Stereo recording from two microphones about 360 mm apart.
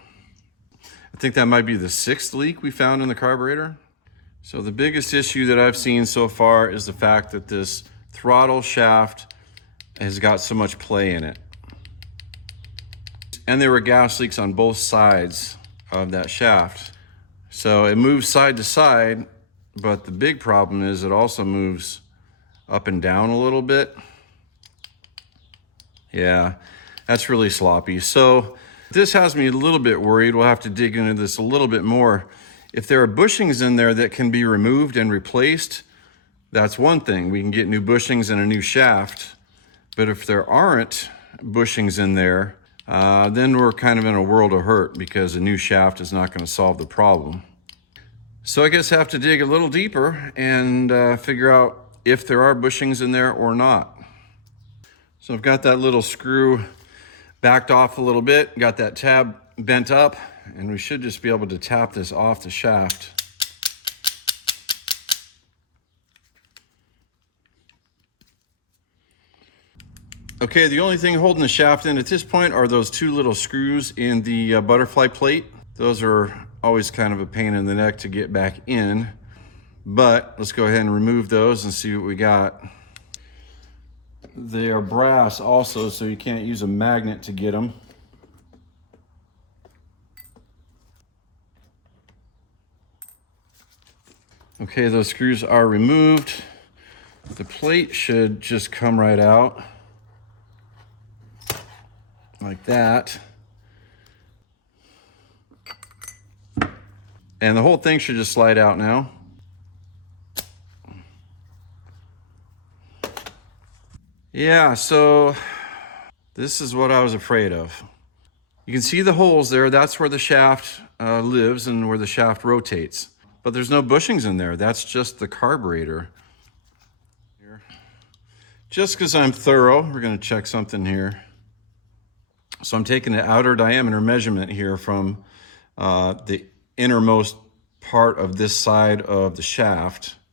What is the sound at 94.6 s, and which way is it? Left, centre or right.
Speech, left.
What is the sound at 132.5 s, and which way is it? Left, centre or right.
Speech, left.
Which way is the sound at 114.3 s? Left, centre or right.
Left.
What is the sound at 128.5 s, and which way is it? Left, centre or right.
Speech, left.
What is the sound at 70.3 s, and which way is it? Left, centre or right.
Speech, left.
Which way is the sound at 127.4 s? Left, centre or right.
Left.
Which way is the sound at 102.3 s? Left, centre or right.
Left.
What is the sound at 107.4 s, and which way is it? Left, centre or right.
Speech, left.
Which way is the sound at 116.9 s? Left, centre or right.
Left.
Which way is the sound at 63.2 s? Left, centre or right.
Centre.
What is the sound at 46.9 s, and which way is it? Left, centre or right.
Speech, left.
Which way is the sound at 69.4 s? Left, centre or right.
Centre.